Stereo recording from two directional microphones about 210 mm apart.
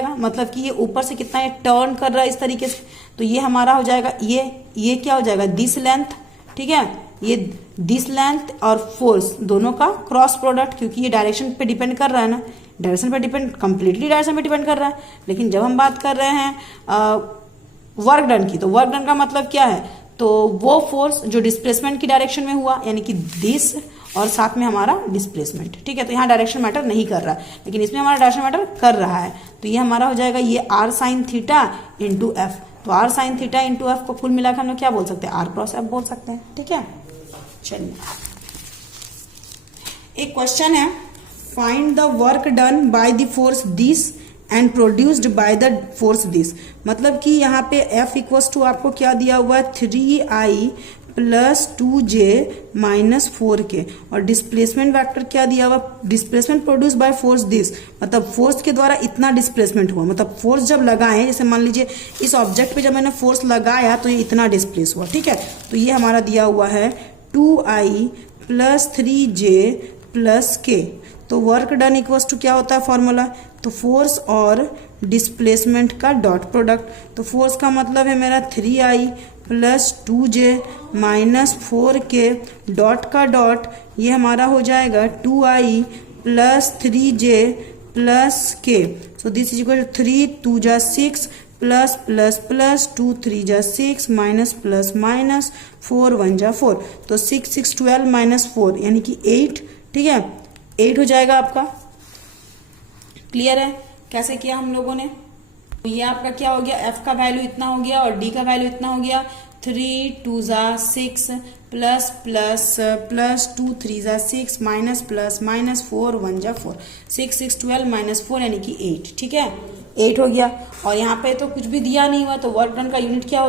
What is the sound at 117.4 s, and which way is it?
Music, 40° right (ahead or behind).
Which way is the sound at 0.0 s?
Centre (ahead or behind).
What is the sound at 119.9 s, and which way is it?
A woman's voice, 15° right (ahead or behind).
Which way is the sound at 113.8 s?
50° right (ahead or behind).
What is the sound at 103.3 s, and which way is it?
A woman's voice, 35° right (ahead or behind).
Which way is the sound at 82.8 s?
55° right (ahead or behind).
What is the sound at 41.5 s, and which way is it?
A woman's voice, 50° right (ahead or behind).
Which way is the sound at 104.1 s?
40° right (ahead or behind).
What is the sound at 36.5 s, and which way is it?
A woman's voice, 20° right (ahead or behind).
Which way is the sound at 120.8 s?
30° right (ahead or behind).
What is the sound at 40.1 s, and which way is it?
A woman's voice, 35° right (ahead or behind).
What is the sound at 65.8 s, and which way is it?
A woman's voice, 50° right (ahead or behind).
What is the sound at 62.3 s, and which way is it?
A man's voice, 55° right (ahead or behind).